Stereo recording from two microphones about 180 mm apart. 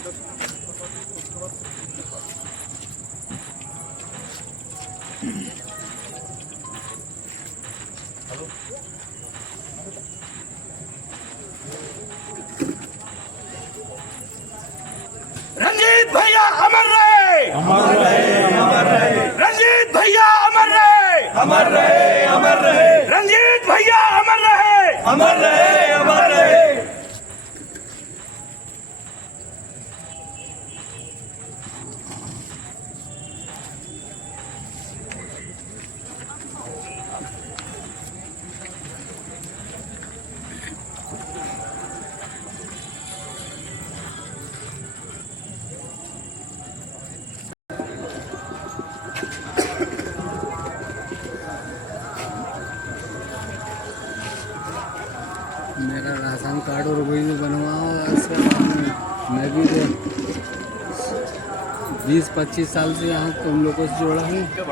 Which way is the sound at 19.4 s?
20° left (ahead or behind).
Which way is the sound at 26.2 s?
20° right (ahead or behind).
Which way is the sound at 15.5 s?
20° left (ahead or behind).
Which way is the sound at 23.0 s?
15° left (ahead or behind).